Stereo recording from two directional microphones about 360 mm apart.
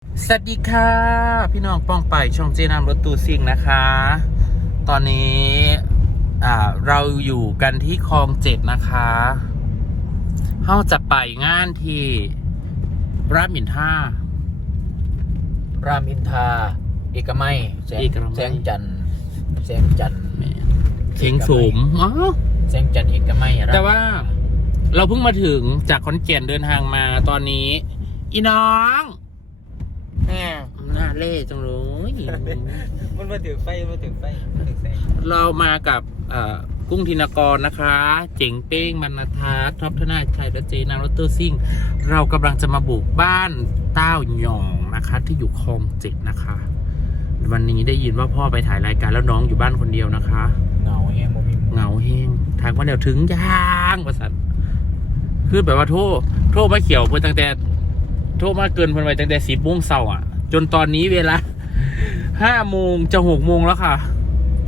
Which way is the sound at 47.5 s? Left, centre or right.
Centre.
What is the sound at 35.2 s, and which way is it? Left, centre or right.
Speech, centre.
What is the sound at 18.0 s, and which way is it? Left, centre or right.
Speech, centre.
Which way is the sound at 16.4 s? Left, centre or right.
Centre.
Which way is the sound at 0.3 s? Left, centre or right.
Centre.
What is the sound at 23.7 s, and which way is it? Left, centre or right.
Speech, centre.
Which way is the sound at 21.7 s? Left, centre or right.
Centre.